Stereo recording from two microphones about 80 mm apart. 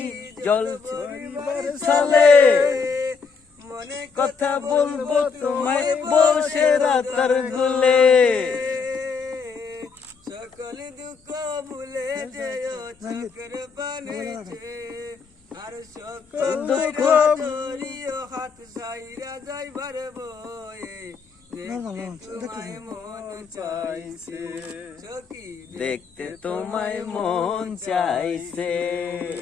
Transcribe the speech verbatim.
জ্বলছে সালে মনে কথা বলবো তোমায় বসে রাতার গুলে সকল দুঃখ ভুলে যেও চক্র বানেছে আর সকল দুঃখ তোরিও হাত সাইরা যাইবার বয়ে তোমায় মন চাইছে দেখতে তোমায় মন চাইছে।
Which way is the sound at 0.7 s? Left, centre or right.
Right.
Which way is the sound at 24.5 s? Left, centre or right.
Centre.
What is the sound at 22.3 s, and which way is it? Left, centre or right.
Male singing, right.